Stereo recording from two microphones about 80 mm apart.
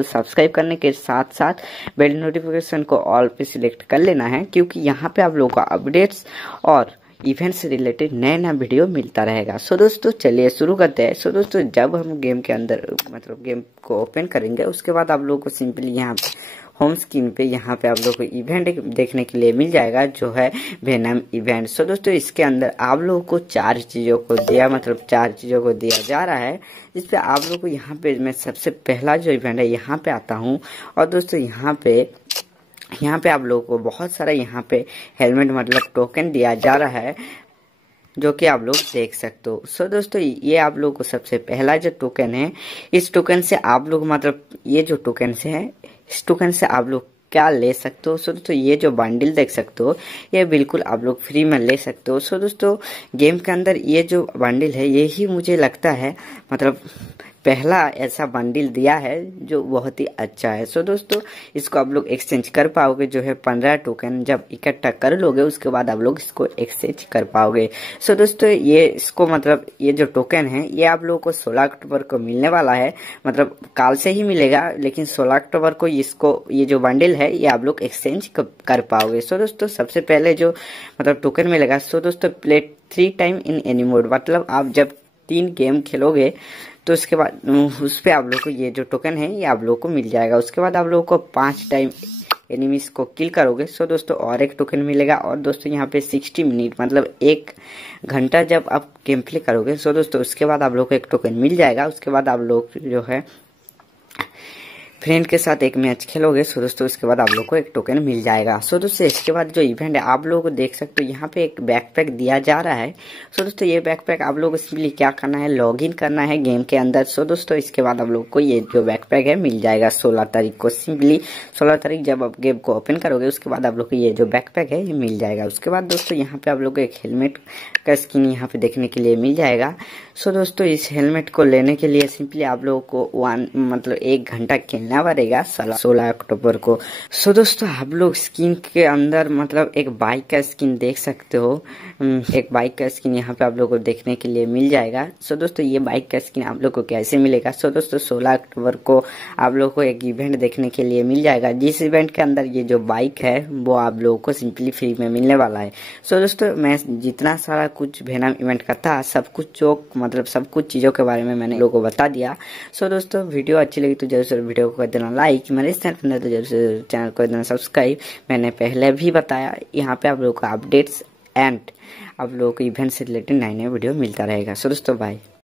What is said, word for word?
Subscribe करने के साथ साथ बेल नोटिफिकेशन को ऑल पे सिलेक्ट कर लेना है, क्योंकि यहाँ पे आप लोगों को अपडेट्स और इवेंट से रिलेटेड नया नया वीडियो मिलता रहेगा। सो दोस्तों चलिए शुरू करते हैं। सो दोस्तों जब हम गेम के अंदर मतलब गेम को ओपन करेंगे उसके बाद आप लोगों को सिंपली यहाँ होम स्क्रीन पे यहाँ पे आप लोगों को इवेंट देखने के लिए मिल जाएगा, जो है वेनम इवेंट। सो दोस्तों इसके अंदर आप लोगों को चार चीजों को दिया मतलब चार चीजों को दिया जा रहा है, जिसपे आप लोगों को यहाँ पे मैं सबसे पहला जो इवेंट है यहाँ पे आता हूँ। और दोस्तों यहाँ पे यहाँ पे आप लोगों को बहुत सारा यहाँ पे हेलमेट मतलब टोकन दिया जा रहा है, जो कि आप लोग देख सकते हो। सो दोस्तों ये आप लोगों को सबसे पहला जो टोकन है, इस टोकन से आप लोग मतलब ये जो टोकन से है इस टोकन से आप लोग क्या ले सकते हो। सो दोस्तों ये जो बंडल देख सकते हो ये बिल्कुल आप लोग फ्री में ले सकते हो। सो दोस्तों गेम के अंदर ये जो बंडल है यही मुझे लगता है मतलब पहला ऐसा बंडल दिया है जो बहुत ही अच्छा है। सो दोस्तों इसको आप लोग एक्सचेंज कर पाओगे, जो है पंद्रह टोकन जब इकट्ठा कर लोगे उसके बाद आप लोग इसको एक्सचेंज कर पाओगे। सो दोस्तों ये इसको मतलब ये जो टोकन है ये आप लोगों को सोलह अक्टूबर को मिलने वाला है, मतलब काल से ही मिलेगा, लेकिन सोलह अक्टूबर को इसको ये जो बंडल है ये आप लोग एक्सचेंज कर पाओगे। सो दोस्तों सबसे पहले जो मतलब टोकन मिलेगा, सो दोस्तों play three time in any mode, मतलब आप जब तीन गेम खेलोगे तो उसके बाद उस पे आप लोग को ये जो टोकन है ये आप लोग को मिल जाएगा। उसके बाद आप लोगों को पांच टाइम एनिमीज को किल करोगे सो दोस्तों और एक टोकन मिलेगा। और दोस्तों यहाँ पे साठ मिनट मतलब एक घंटा जब आप गेम प्ले करोगे सो दोस्तों उसके बाद आप लोग को एक टोकन मिल जाएगा। उसके बाद आप लोग जो है फ्रेंड के साथ एक मैच खेलोगे सो दोस्तों उसके बाद आप लोग को एक टोकन मिल जाएगा। सो दोस्तों इसके बाद जो इवेंट है आप लोगों को देख सकते हो यहाँ पे एक बैकपैक दिया जा रहा है। सो दोस्तों ये बैकपैक आप लोगों को सिंपली क्या करना है, लॉगिन करना है गेम के अंदर। सो दोस्तों इसके बाद आप लोग को ये जो बैकपैक है मिल जाएगा सोलह तारीख को। सिंपली सोलह तारीख जब आप गेम को ओपन करोगे उसके बाद आप लोग को ये जो बैकपैक है ये मिल जाएगा। उसके बाद दोस्तों यहाँ पे आप लोग को एक हेलमेट का स्किन यहाँ पे देखने के लिए मिल जाएगा। सो दोस्तों इस हेलमेट को लेने के लिए सिंपली आप लोगों को वन मतलब एक घंटा खेलना पड़ेगा सोलह अक्टूबर को। सो दोस्तों आप लोग स्किन के अंदर मतलब एक बाइक का स्किन देख सकते हो, एक बाइक का स्किन यहाँ पे आप लोगों को देखने के लिए मिल जाएगा। सो दोस्तों ये बाइक का स्किन आप लोग को कैसे मिलेगा, सो दोस्तों सोलह अक्टूबर को आप लोग को एक इवेंट देखने के लिए मिल जाएगा, जिस इवेंट के अंदर ये जो बाइक है वो आप लोगों को सिंपली फ्री में मिलने वाला है। सो दोस्तों मैं जितना सारा कुछ वेनम इवेंट का था सब कुछ जो मतलब सब कुछ चीजों के बारे में मैंने लोगों को बता दिया। सो दोस्तों वीडियो अच्छी लगी तो जरूर से वीडियो को कर देना लाइक, मेरे इस चैनल तो जरूर से चैनल को कर देना सब्सक्राइब। मैंने पहले भी बताया यहाँ पे आप लोगों को अपडेट्स एंड आप लोगों को इवेंट से रिलेटेड नए नए वीडियो मिलता रहेगा। सो दोस्तों बाय।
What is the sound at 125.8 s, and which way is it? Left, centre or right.
Speech, centre.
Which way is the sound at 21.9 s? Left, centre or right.
Centre.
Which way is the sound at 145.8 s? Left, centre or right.
Centre.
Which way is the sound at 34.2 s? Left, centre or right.
Centre.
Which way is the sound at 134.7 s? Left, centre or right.
Centre.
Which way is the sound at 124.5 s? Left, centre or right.
Centre.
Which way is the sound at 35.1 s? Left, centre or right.
Left.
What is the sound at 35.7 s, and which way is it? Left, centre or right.
Speech, centre.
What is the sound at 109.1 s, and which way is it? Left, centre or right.
Speech, centre.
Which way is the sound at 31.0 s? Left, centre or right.
Left.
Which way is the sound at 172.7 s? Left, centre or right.
Centre.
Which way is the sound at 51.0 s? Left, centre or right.
Centre.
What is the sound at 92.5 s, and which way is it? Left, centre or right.
Speech, left.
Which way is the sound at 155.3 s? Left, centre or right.
Centre.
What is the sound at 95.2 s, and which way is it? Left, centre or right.
Speech, centre.